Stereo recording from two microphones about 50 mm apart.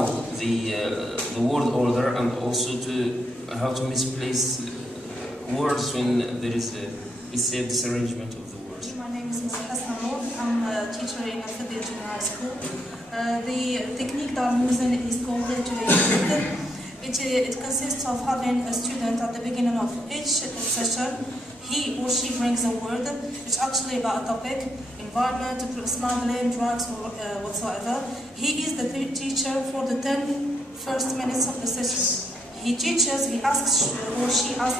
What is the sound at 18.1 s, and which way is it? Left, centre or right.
A woman's voice, centre.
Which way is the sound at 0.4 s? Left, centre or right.
Centre.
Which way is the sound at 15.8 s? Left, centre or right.
Left.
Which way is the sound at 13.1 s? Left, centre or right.
Centre.